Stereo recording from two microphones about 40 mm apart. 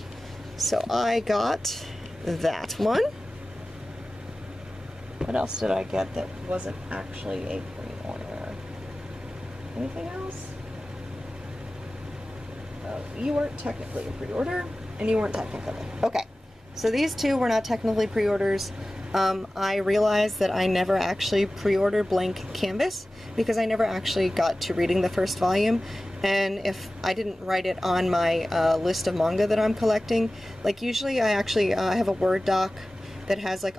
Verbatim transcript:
So I got that one. What else did I get that wasn't actually a pre-order? Anything else? Oh, you weren't technically a pre-order, and you weren't technically. Okay, so these two were not technically pre-orders. Um, I realized that I never actually pre-ordered Blank Canvas because I never actually got to reading the first volume, and if I didn't write it on my uh, list of manga that I'm collecting, like usually I actually uh, have a Word doc that has like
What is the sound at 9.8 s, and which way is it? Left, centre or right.
Speech, right.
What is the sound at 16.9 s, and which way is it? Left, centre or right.
Speech, centre.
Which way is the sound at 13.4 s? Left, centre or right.
Right.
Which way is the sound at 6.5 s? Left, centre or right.
Right.